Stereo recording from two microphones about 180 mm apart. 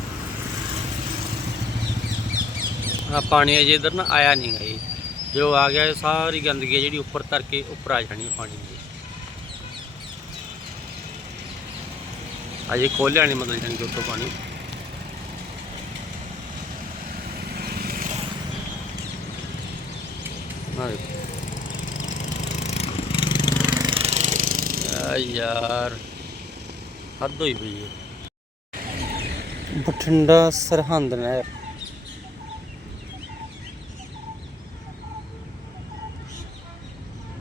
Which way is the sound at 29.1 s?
60° right (ahead or behind).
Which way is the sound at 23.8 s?
30° right (ahead or behind).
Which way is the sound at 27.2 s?
5° right (ahead or behind).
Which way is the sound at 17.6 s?
60° right (ahead or behind).